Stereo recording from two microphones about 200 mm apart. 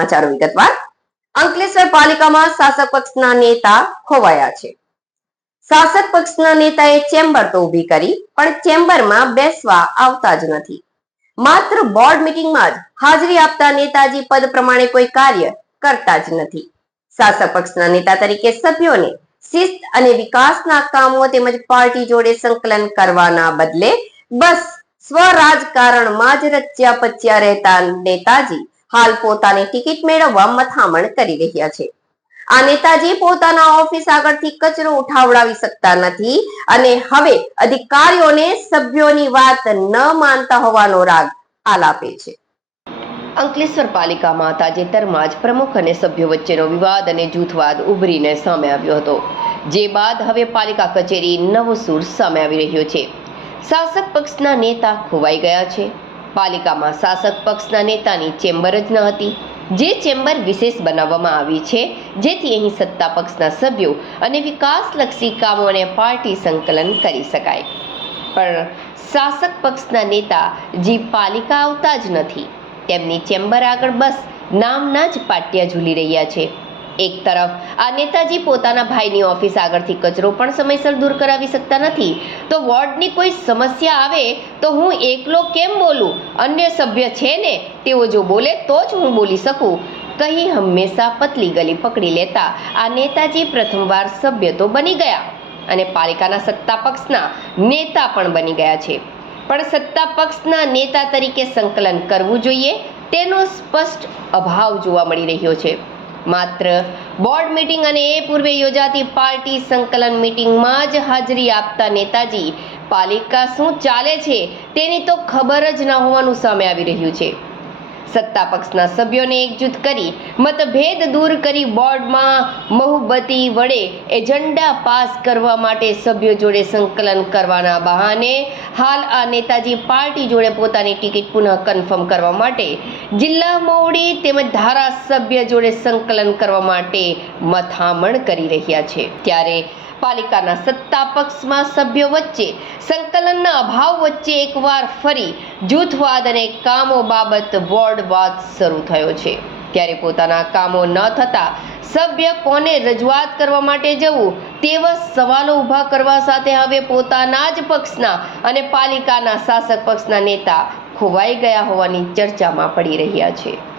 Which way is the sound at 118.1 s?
Centre (ahead or behind).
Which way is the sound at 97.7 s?
Centre (ahead or behind).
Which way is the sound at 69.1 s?
Centre (ahead or behind).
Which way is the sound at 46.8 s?
Centre (ahead or behind).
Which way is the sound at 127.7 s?
Centre (ahead or behind).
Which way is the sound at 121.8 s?
65° right (ahead or behind).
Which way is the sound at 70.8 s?
Centre (ahead or behind).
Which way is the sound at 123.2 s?
Centre (ahead or behind).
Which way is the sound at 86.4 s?
5° left (ahead or behind).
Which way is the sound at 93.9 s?
5° left (ahead or behind).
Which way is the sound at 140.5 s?
5° right (ahead or behind).